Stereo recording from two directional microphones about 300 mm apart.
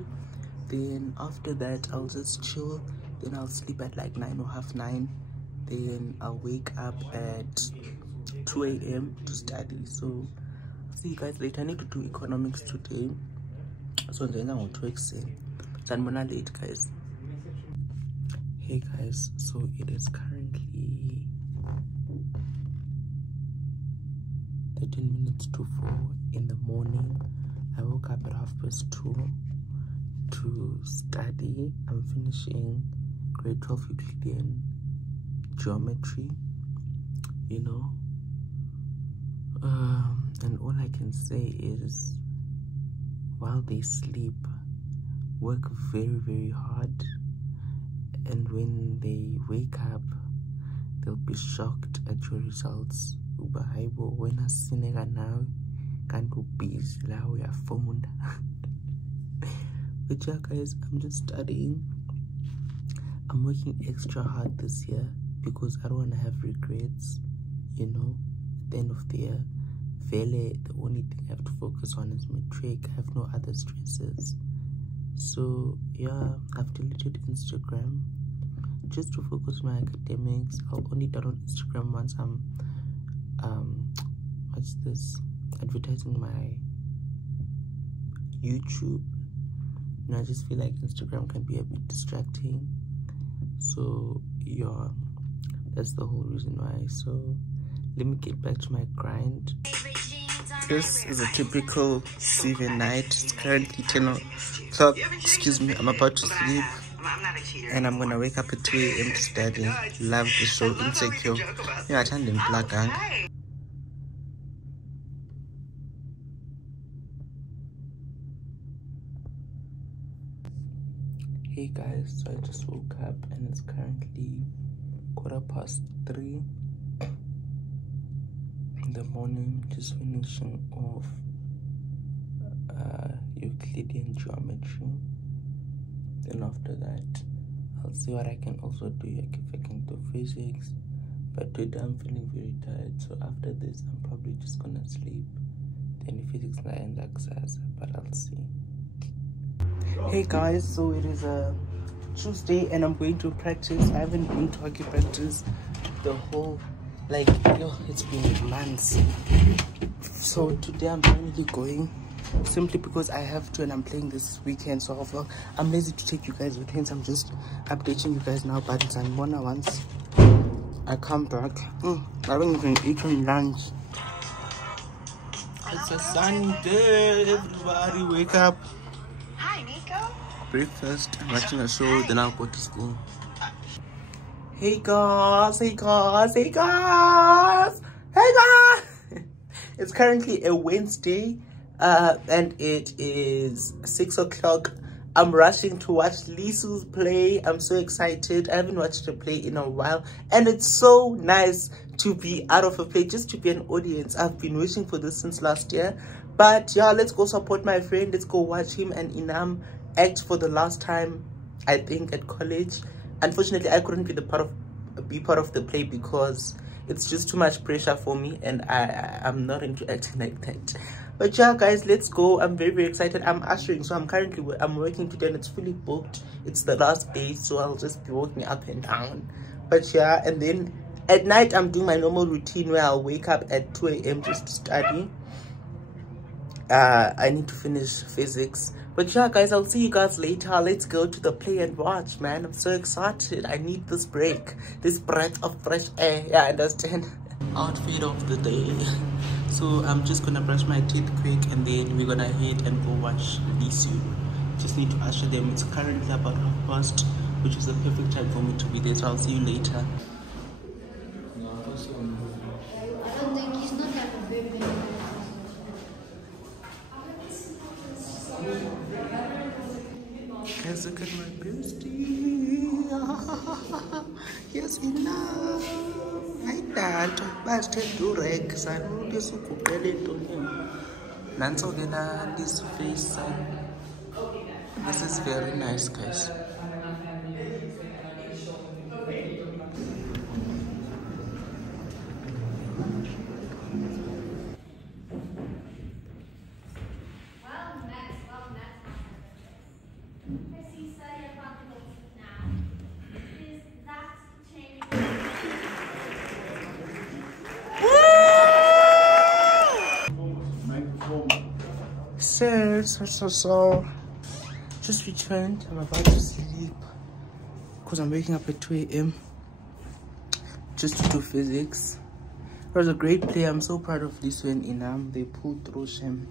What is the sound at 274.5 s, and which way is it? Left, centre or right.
Music, centre.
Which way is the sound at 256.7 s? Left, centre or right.
Right.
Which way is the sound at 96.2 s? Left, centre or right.
Centre.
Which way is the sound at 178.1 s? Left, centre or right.
Right.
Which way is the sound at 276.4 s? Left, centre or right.
Centre.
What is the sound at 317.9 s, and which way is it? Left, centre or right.
Speech, centre.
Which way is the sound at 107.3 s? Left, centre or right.
Centre.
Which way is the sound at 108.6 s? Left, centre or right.
Centre.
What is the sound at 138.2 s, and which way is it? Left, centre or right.
Speech, centre.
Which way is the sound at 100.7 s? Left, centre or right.
Centre.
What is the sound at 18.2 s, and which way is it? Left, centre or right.
Music, centre.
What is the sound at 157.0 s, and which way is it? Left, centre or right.
Speech, centre.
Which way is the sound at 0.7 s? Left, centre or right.
Centre.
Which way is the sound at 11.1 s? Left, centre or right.
Centre.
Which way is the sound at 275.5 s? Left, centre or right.
Centre.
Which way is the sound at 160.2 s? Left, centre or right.
Centre.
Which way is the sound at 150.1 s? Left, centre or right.
Centre.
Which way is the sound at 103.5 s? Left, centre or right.
Centre.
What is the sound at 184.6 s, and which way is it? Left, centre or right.
Speech, centre.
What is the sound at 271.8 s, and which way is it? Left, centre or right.
Music, centre.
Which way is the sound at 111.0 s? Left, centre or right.
Centre.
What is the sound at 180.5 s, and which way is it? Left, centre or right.
Speech, centre.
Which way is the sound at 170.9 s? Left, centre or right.
Centre.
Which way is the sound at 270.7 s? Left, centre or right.
Centre.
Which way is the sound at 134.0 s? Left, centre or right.
Centre.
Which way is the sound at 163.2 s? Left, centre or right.
Centre.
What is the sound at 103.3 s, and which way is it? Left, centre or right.
Speech, centre.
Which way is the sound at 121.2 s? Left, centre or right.
Centre.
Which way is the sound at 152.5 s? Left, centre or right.
Centre.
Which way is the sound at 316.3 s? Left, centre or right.
Centre.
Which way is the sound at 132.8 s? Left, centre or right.
Centre.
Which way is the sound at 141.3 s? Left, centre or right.
Centre.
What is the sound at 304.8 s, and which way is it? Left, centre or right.
Applause, centre.